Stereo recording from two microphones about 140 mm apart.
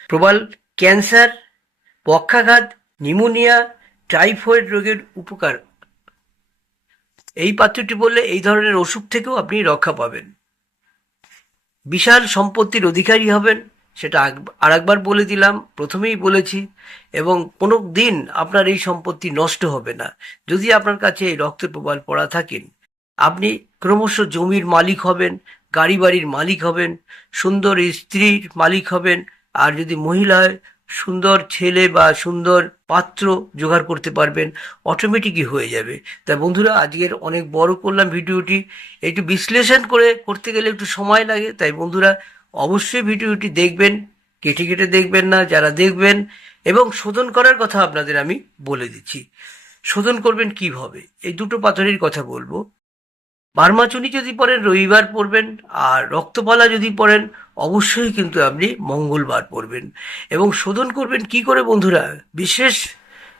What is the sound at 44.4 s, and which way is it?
A man's voice, 15° right (ahead or behind).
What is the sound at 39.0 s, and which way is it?
Speech, centre (ahead or behind).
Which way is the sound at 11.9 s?
5° right (ahead or behind).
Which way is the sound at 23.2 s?
10° right (ahead or behind).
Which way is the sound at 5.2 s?
Centre (ahead or behind).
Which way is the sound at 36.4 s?
30° right (ahead or behind).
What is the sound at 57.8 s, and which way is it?
A man's voice, 10° left (ahead or behind).